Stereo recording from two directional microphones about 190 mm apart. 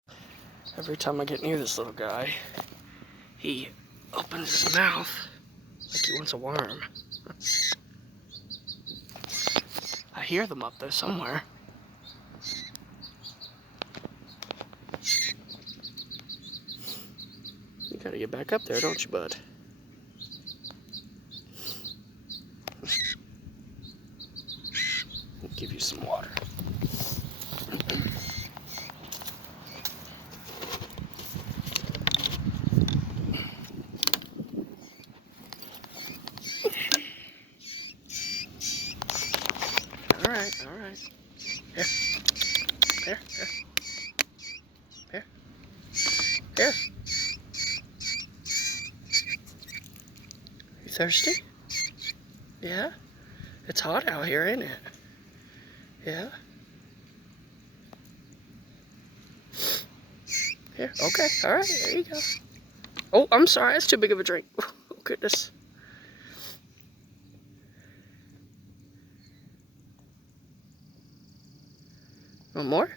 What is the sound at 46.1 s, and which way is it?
Owl, 20° left (ahead or behind).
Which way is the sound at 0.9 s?
Centre (ahead or behind).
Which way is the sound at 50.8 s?
20° left (ahead or behind).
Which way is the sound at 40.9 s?
20° left (ahead or behind).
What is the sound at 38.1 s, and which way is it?
Owl, 40° left (ahead or behind).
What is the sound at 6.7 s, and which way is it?
Bird, centre (ahead or behind).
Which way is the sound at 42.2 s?
20° left (ahead or behind).